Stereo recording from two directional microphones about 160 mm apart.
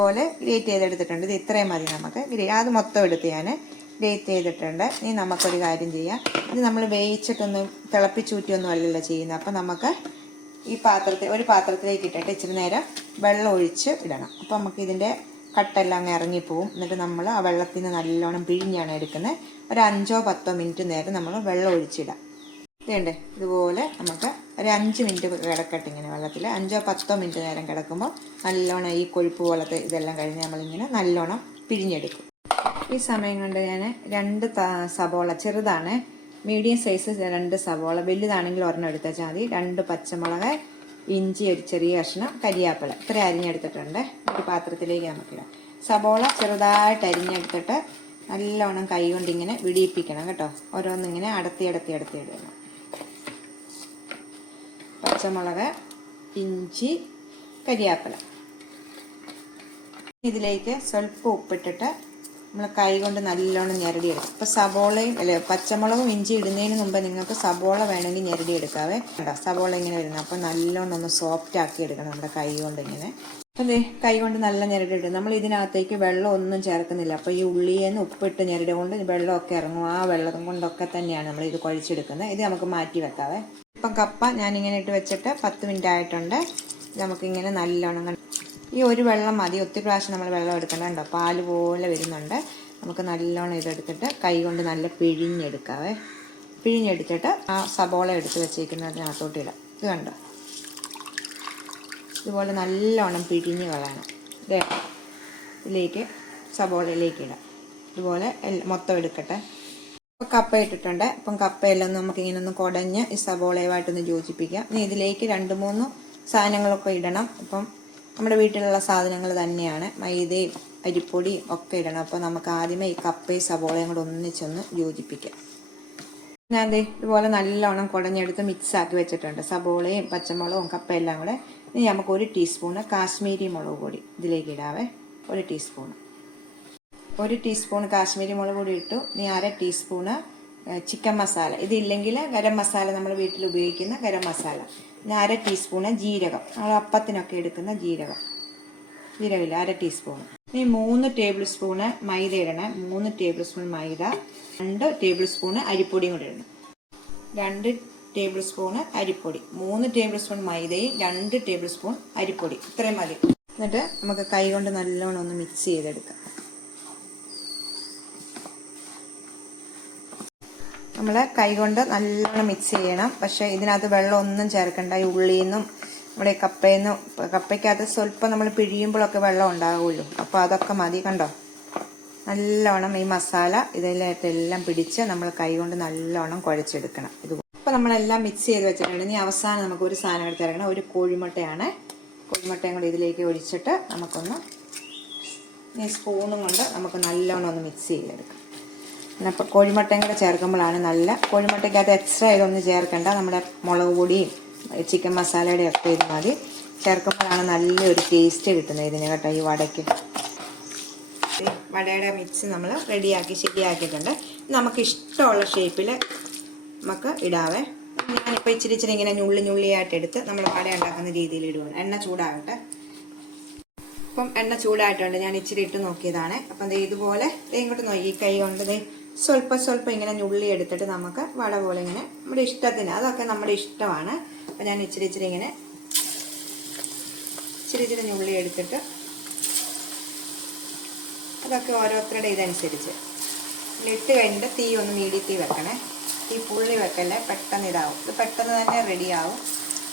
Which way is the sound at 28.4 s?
30° left (ahead or behind).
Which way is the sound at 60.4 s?
30° left (ahead or behind).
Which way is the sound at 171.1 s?
20° left (ahead or behind).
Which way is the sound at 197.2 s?
30° left (ahead or behind).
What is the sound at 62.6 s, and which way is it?
Speech, 30° left (ahead or behind).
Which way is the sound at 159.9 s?
40° left (ahead or behind).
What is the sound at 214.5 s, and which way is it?
Speech, 40° right (ahead or behind).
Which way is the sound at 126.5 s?
25° left (ahead or behind).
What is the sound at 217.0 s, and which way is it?
Speech, 45° right (ahead or behind).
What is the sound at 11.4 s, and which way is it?
Speech, 30° left (ahead or behind).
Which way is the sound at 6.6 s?
30° left (ahead or behind).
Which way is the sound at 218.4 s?
60° right (ahead or behind).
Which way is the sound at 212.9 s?
50° right (ahead or behind).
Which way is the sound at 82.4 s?
35° left (ahead or behind).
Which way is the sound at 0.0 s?
20° left (ahead or behind).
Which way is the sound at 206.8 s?
20° left (ahead or behind).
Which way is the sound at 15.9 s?
25° left (ahead or behind).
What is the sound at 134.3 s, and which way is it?
A woman's voice, 30° left (ahead or behind).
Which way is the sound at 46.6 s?
25° left (ahead or behind).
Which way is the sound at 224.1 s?
55° right (ahead or behind).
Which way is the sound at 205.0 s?
25° left (ahead or behind).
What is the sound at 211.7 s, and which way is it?
A woman's voice, 70° right (ahead or behind).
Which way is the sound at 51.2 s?
30° left (ahead or behind).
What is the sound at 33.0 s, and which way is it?
A woman's voice, 25° left (ahead or behind).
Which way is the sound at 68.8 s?
20° left (ahead or behind).